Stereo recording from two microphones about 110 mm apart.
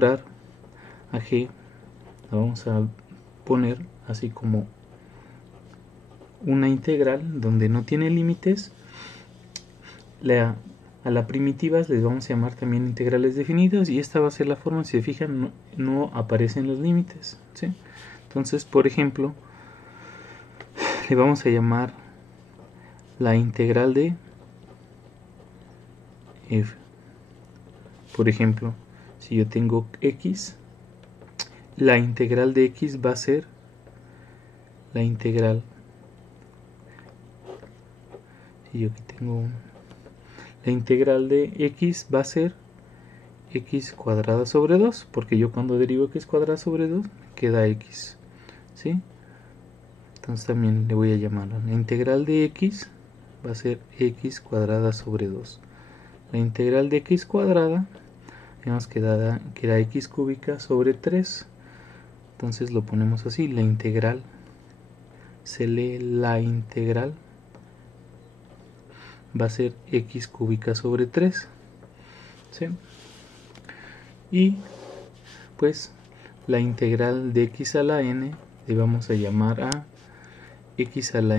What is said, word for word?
a G, la vamos a poner así como una integral donde no tiene límites. La, a las primitivas les vamos a llamar también integrales definidas, y esta va a ser la forma. Si se fijan, no, no aparecen los límites, ¿sí? Entonces, por ejemplo, le vamos a llamar la integral de f. Por ejemplo, si yo tengo x, la integral de x va a ser la integral, si yo aquí tengo la integral de x va a ser x cuadrada sobre dos, porque yo cuando derivo x cuadrada sobre dos me queda x, ¿sí? Entonces también le voy a llamar la integral de x va a ser x cuadrada sobre dos. La integral de x cuadrada, digamos que da, que da x cúbica sobre tres. Entonces lo ponemos así, la integral, se lee la integral, va a ser x cúbica sobre tres, ¿sí? Y pues la integral de x a la n le vamos a llamar a x a la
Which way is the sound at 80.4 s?
25° right (ahead or behind).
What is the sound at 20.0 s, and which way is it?
Vehicle, 25° right (ahead or behind).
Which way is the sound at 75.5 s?
25° right (ahead or behind).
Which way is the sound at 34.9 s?
25° right (ahead or behind).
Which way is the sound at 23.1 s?
20° right (ahead or behind).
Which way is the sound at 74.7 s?
Centre (ahead or behind).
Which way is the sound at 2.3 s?
35° right (ahead or behind).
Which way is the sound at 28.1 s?
25° right (ahead or behind).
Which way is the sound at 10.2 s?
30° right (ahead or behind).